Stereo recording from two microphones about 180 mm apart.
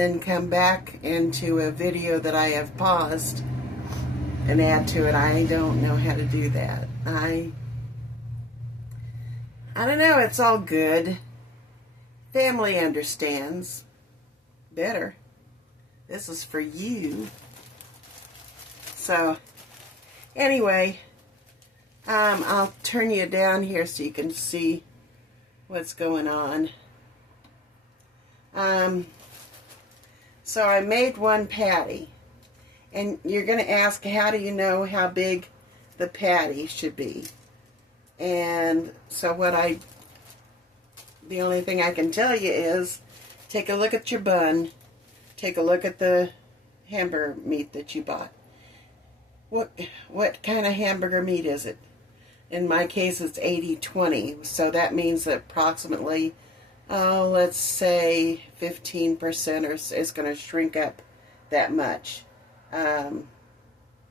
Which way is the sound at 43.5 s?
30° right (ahead or behind).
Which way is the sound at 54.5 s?
30° right (ahead or behind).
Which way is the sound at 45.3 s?
30° right (ahead or behind).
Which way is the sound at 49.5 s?
35° right (ahead or behind).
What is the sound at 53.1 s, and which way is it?
Speech, 30° right (ahead or behind).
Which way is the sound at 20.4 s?
90° left.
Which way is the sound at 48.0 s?
35° right (ahead or behind).